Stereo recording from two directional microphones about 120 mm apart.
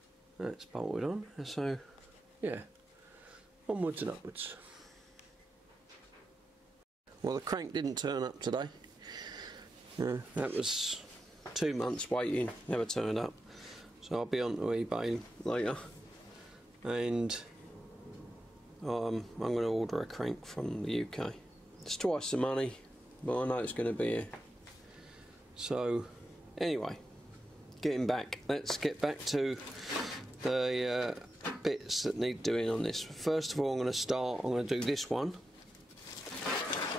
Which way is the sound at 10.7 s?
5° right (ahead or behind).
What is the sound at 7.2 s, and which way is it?
Speech, 30° right (ahead or behind).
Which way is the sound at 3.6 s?
10° right (ahead or behind).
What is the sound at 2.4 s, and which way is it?
Speech, 15° right (ahead or behind).